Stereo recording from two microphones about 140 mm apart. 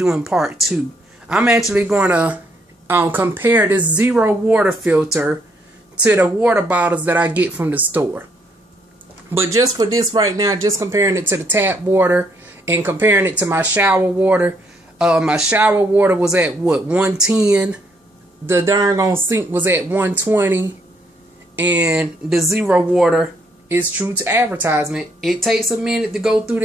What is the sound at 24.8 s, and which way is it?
Speech, centre (ahead or behind).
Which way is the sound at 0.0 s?
5° right (ahead or behind).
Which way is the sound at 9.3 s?
20° right (ahead or behind).